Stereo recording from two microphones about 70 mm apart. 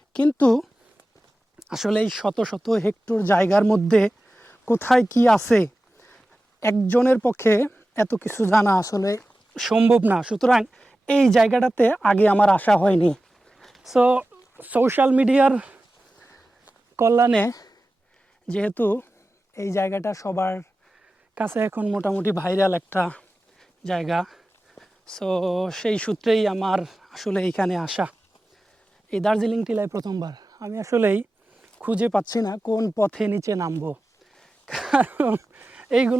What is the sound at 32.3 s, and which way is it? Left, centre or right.
Speech, left.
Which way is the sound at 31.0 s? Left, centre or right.
Right.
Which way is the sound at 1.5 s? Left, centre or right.
Centre.